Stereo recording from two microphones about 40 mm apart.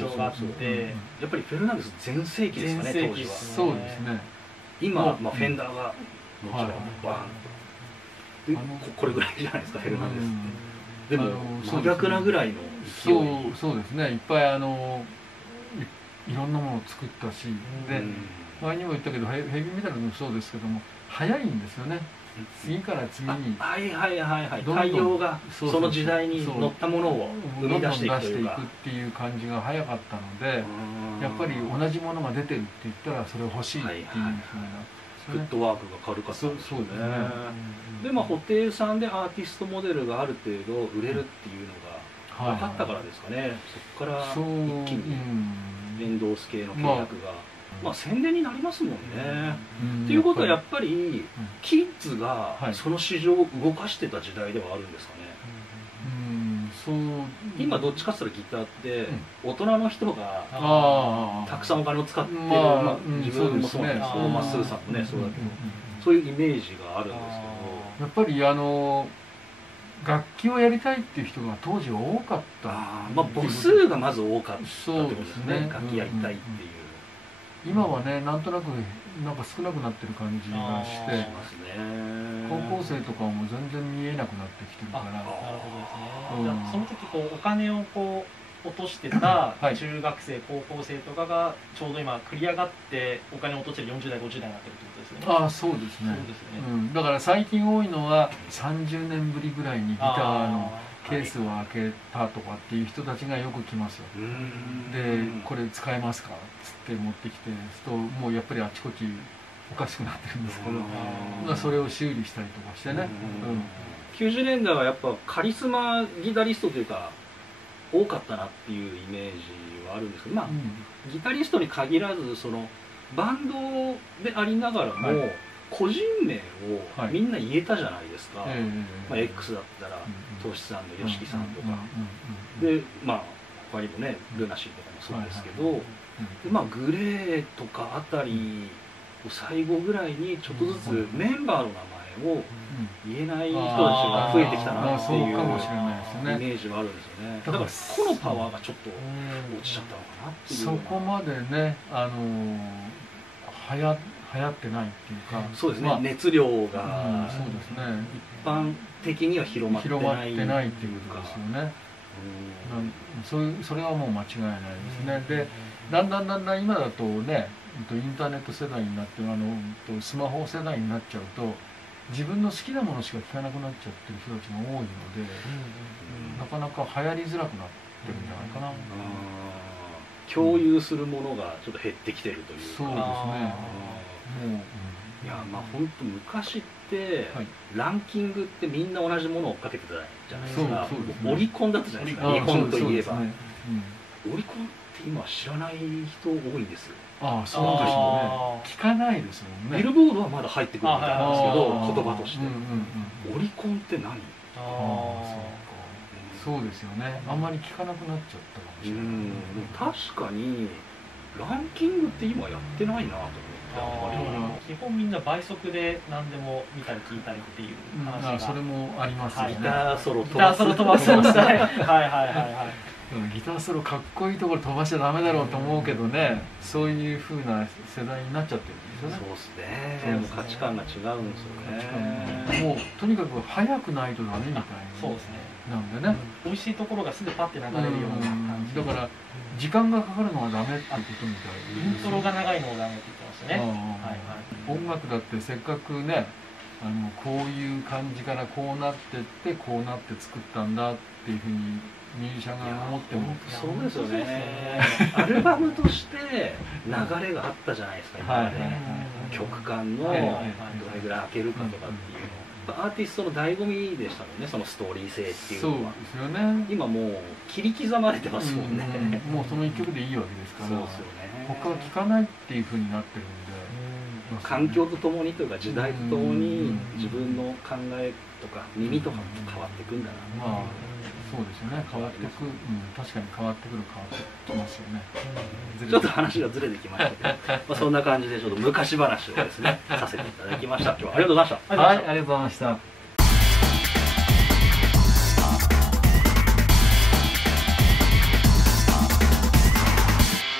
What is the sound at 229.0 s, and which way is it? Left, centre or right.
Speech, right.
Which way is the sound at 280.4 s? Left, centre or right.
Centre.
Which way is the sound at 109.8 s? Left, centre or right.
Centre.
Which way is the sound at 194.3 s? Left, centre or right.
Right.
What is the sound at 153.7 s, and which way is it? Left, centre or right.
A man's voice, centre.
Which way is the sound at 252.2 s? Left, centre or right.
Centre.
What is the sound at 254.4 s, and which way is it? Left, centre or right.
Speech, centre.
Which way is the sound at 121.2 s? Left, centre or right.
Centre.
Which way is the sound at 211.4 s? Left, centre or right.
Centre.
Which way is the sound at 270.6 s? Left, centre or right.
Centre.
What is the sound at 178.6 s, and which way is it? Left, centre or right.
Speech, centre.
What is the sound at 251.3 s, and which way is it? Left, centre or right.
Speech, centre.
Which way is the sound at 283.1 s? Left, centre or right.
Centre.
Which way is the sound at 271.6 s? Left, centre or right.
Centre.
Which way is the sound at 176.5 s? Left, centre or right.
Centre.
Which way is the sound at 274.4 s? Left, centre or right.
Centre.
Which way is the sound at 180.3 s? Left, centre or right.
Centre.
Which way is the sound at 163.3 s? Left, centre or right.
Centre.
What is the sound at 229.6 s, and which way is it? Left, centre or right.
Speech, centre.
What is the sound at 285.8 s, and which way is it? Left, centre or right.
A man's voice, centre.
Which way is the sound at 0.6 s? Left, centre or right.
Centre.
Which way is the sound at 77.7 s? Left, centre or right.
Centre.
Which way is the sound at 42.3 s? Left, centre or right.
Centre.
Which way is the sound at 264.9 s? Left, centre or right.
Centre.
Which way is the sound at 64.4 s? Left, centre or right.
Centre.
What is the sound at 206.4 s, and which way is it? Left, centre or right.
Speech, centre.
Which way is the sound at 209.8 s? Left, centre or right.
Centre.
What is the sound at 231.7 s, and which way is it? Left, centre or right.
Sheep, centre.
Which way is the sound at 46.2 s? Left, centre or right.
Centre.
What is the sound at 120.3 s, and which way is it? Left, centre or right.
Speech, right.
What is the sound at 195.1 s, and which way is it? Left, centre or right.
Speech, centre.